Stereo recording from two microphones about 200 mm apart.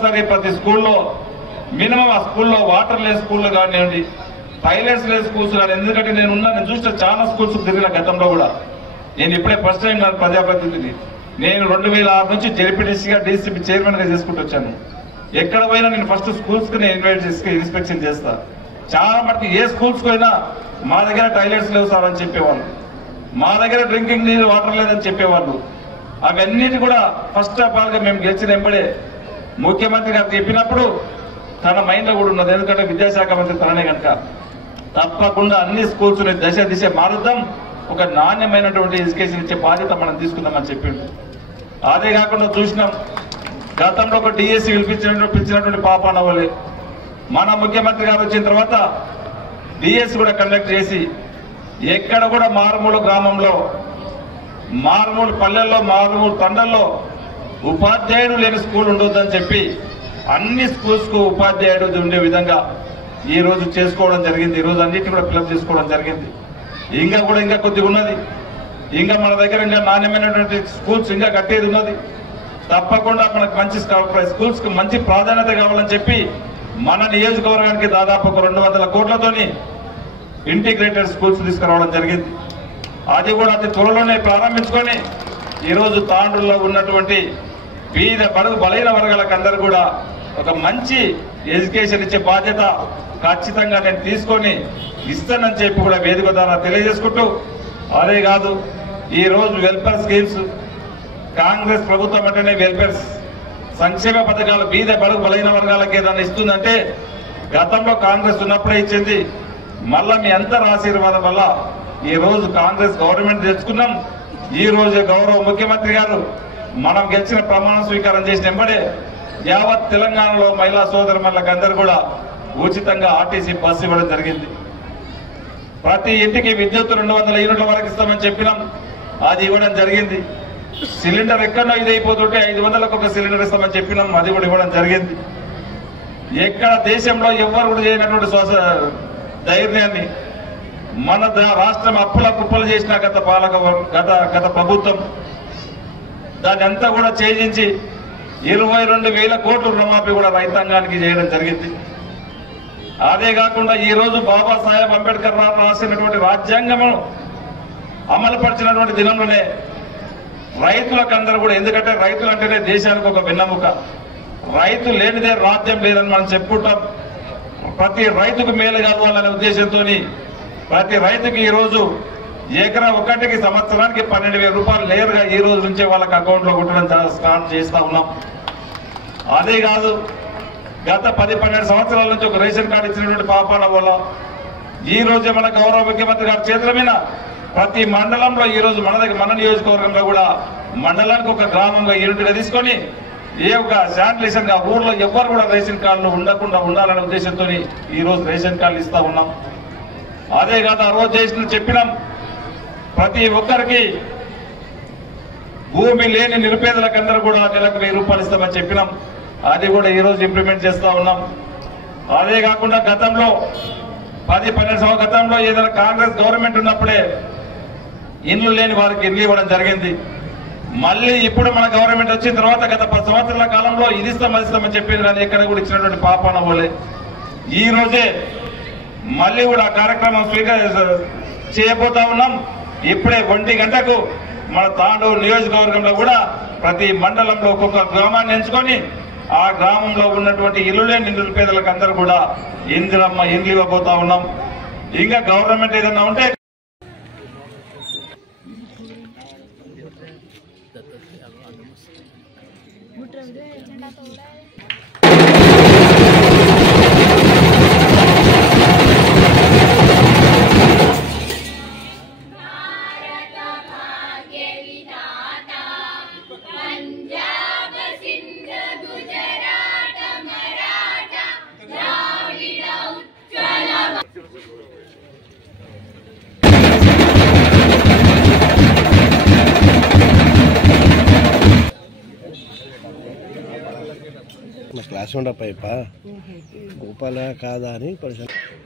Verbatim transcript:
ప్రతి స్కూల్లో మినిమం ఆ స్కూల్లో వాటర్ లెస్ స్కూల్ కానివ్వండి, టాయిలెట్స్ లెస్ స్కూల్స్ కానీ, ఎందుకంటే నేను ఉన్నా నేను చూసిన చాలా స్కూల్స్ తిరిగిన గతంలో కూడా. నేను ఇప్పుడే ఫస్ట్ టైం నాకు ప్రజాప్రతినిధిని. నేను రెండు వేల ఆరు నుంచి జెడ్పీటీసీగా డీసీపీ చైర్మన్గా చేసుకుంటూ వచ్చాను. ఎక్కడ పోయినా నేను ఫస్ట్ స్కూల్స్కి నేను ఇన్వైట్ చేసి ఇన్స్పెక్షన్ చేస్తా. చాలా మటుకు ఏ స్కూల్స్కి పోయినా మా దగ్గర టాయిలెట్స్ లేవు సార్ అని చెప్పేవాళ్ళు, మా దగ్గర డ్రింకింగ్ నీళ్ళు వాటర్ లేదని చెప్పేవాళ్ళు. అవన్నిటి కూడా ఫస్ట్ ఆఫ్ ఆల్గా మేము గెలిచిన వెంబడే ముఖ్యమంత్రి గారు చెప్పినప్పుడు తన మైండ్లో కూడా ఉన్నది. ఎందుకంటే విద్యాశాఖ మంత్రి తననే కనుక తప్పకుండా అన్ని స్కూల్స్ దశ దిశ మారుద్దాం, ఒక నాణ్యమైనటువంటి ఎడ్యుకేషన్ ఇచ్చే బాధ్యత మనం తీసుకుందామని చెప్పిండు. అదే కాకుండా చూసినాం గతంలో ఒక డిఎస్సి పిలిపించిన పిలిచినటువంటి పాప అనవలే మన ముఖ్యమంత్రి గారు వచ్చిన తర్వాత డిఎస్సి కూడా కండక్ట్ చేసి ఎక్కడ కూడా మారుమూల గ్రామంలో, మారుమూల పల్లెల్లో, మారుమూల తండల్లో ఉపాధ్యాయుడు లేని స్కూల్ ఉండొద్దని చెప్పి అన్ని స్కూల్స్కు ఉపాధ్యాయుడు ఉండే విధంగా ఈరోజు చేసుకోవడం జరిగింది. ఈరోజు అన్నింటినీ కూడా ఫిలప్ చేసుకోవడం జరిగింది. ఇంకా కూడా ఇంకా కొద్దిగా ఉన్నది. ఇంకా మన దగ్గర ఇంకా నాణ్యమైనటువంటి స్కూల్స్ ఇంకా కట్టేది ఉన్నది. తప్పకుండా మనకు మంచి స్కూల్స్కి మంచి ప్రాధాన్యత కావాలని చెప్పి మన నియోజకవర్గానికి దాదాపు ఒక రెండు వందల కోట్లతోని ఇంటిగ్రేటెడ్ స్కూల్స్ తీసుకురావడం జరిగింది. అది కూడా అతి త్వరలోనే ప్రారంభించుకొని ఈరోజు తాండ్రుల్లో ఉన్నటువంటి బీద బడుగు బలైన వర్గాలకు అందరూ కూడా ఒక మంచి ఎడ్యుకేషన్ ఇచ్చే బాధ్యత ఖచ్చితంగా నేను తీసుకొని ఇస్తానని చెప్పి కూడా వేదిక ద్వారా తెలియజేసుకుంటూ, అదే కాదు ఈరోజు వెల్ఫేర్ స్కీమ్స్, కాంగ్రెస్ ప్రభుత్వం అంటేనే వెల్ఫేర్ సంక్షేమ పథకాలు బీద బడుగు బలైన వర్గాలకు ఏదైనా ఇస్తుందంటే గతంలో కాంగ్రెస్ ఉన్నప్పుడే ఇచ్చింది. మళ్ళా మీ అందరి ఆశీర్వాదం వల్ల ఈ రోజు కాంగ్రెస్ గవర్నమెంట్ తెచ్చుకున్నాం. ఈ రోజు గౌరవ ముఖ్యమంత్రి గారు మనం గెలిచిన ప్రమాణ స్వీకారం చేసిన వెంబడే యావత్ తెలంగాణలో మహిళా సోదరులకు అందరూ కూడా ఉచితంగా ఆర్టీసీ బస్సు ఇవ్వడం జరిగింది. ప్రతి ఇంటికి విద్యుత్ రెండు వందల యూనిట్ల వరకు ఇస్తామని చెప్పినాం, అది ఇవ్వడం జరిగింది. సిలిండర్ ఎక్కడో ఇది అయిపోతుంటే ఐదు వందలకు ఒక సిలిండర్ ఇస్తామని చెప్పినాం, అది కూడా ఇవ్వడం జరిగింది. ఎక్కడ దేశంలో ఎవరు కూడా చేయనటువంటి శ్వాస ధైర్యాన్ని మన రాష్ట్రం అప్పుల కుప్పలు చేసిన గత పాలక గత గత ప్రభుత్వం దాన్ని అంతా కూడా ఛేదించి ఇరవై రెండు వేల కోట్ల రుణమాఫీ కూడా రైతాంగానికి చేయడం జరిగింది. అదే కాకుండా ఈ రోజు బాబాసాహెబ్ అంబేద్కర్ రాసినటువంటి రాజ్యాంగము అమలుపరిచినటువంటి దినంలోనే రైతులకు అందరూ కూడా, ఎందుకంటే రైతులు అంటేనే దేశానికి ఒక వెన్నెముక, రైతు లేనిదే రాజ్యం లేదని మనం చెప్పుకుంటాం. ప్రతి రైతుకు మేలు కలవాలనే ఉద్దేశంతో ప్రతి రైతుకి ఈరోజు ఎకరా ఒకటికి సంవత్సరానికి పన్నెండు వేల రూపాయలు నేరుగా ఈ రోజు నుంచే వాళ్ళకి అకౌంట్లో కొట్టడం స్టార్ట్ చేస్తూ ఉన్నాం. అదే కాదు గత పది పన్నెండు సంవత్సరాల నుంచి ఒక రేషన్ కార్డు ఇచ్చినటువంటి పాపాల వల్ల ఈ రోజే మన గౌరవ ముఖ్యమంత్రి గారి చేతుల మీద ప్రతి మండలంలో ఈ రోజు మన దగ్గర మన నియోజకవర్గంలో కూడా మండలానికి ఒక గ్రామంగా యూనిట్గా తీసుకొని ఏ ఒక శానిటేషన్ గా ఊర్లో ఎవ్వరు కూడా రేషన్ కార్డులు ఉండకుండా ఉండాలనే ఉద్దేశంతో ఈ రోజు రేషన్ కార్డులు ఇస్తా ఉన్నాం. అదే కాదు ఆ రోజు చేసిన చెప్పినాం ప్రతి ఒక్కరికి భూమి లేని నిరుపేదలకందరూ కూడా నెలకు వెయ్యి రూపాయలు ఇస్తామని చెప్పినాం, అది కూడా ఈరోజు ఇంప్లిమెంట్ చేస్తూ ఉన్నాం. అదే కాకుండా గతంలో పది పన్నెండు సంవత్సరాల గతంలో ఏదైనా కాంగ్రెస్ గవర్నమెంట్ ఉన్నప్పుడే ఇండ్లు లేని వారికి ఇల్లు ఇవ్వడం జరిగింది. మళ్ళీ ఇప్పుడు మన గవర్నమెంట్ వచ్చిన తర్వాత గత పది సంవత్సరాల కాలంలో ఇది ఇస్తాం అది ఇస్తామని చెప్పింది, కానీ ఎక్కడ కూడా ఇచ్చినటువంటి పాపాన పోలే. ఈ రోజే మళ్ళీ కూడా కార్యక్రమం స్వీకరి చేయబోతా ఉన్నాం. ఇప్పుడే ఒంటి గంటకు మన తాండూరు నియోజకవర్గంలో కూడా ప్రతి మండలంలో ఒక్కొక్క గ్రామాన్ని ఎంచుకొని ఆ గ్రామంలో ఉన్నటువంటి ఇల్లు లేని నిరుపేదలకు అందరూ కూడా ఇందిరమ్మ ఇండ్లు ఇవ్వబోతా ఉన్నాం. ఇంకా గవర్నమెంట్ ఏదన్నా ఉంటే క్లాస్ ఉండ పైపా గోపాల కాదా అని పరిశీలన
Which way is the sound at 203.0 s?
55° right (ahead or behind).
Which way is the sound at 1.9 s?
50° right (ahead or behind).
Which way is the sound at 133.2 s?
55° right (ahead or behind).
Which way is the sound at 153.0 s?
55° right (ahead or behind).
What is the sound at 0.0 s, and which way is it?
A man's voice, 50° right (ahead or behind).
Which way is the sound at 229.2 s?
50° right (ahead or behind).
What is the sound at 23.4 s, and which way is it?
A man's voice, 55° right (ahead or behind).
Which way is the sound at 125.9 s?
55° right (ahead or behind).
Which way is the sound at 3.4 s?
50° right (ahead or behind).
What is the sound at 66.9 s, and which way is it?
A man's voice, 55° right (ahead or behind).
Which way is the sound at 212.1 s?
55° right (ahead or behind).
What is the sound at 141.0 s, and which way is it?
A man's voice, 55° right (ahead or behind).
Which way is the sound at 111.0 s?
55° right (ahead or behind).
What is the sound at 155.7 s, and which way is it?
A man's voice, 55° right (ahead or behind).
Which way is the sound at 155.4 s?
55° right (ahead or behind).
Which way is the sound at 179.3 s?
50° right (ahead or behind).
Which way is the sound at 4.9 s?
50° right (ahead or behind).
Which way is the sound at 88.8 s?
55° right (ahead or behind).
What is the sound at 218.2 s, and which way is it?
A man's voice, 55° right (ahead or behind).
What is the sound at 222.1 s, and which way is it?
A man's voice, 55° right (ahead or behind).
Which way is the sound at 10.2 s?
50° right (ahead or behind).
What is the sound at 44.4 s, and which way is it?
A man's voice, 55° right (ahead or behind).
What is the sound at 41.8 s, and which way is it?
A man's voice, 55° right (ahead or behind).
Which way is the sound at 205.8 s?
55° right (ahead or behind).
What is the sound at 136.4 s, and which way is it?
A man's voice, 55° right (ahead or behind).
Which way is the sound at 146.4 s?
55° right (ahead or behind).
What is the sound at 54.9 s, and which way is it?
A man's voice, 55° right (ahead or behind).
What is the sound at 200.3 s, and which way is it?
A man's voice, 50° right (ahead or behind).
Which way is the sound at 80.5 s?
55° right (ahead or behind).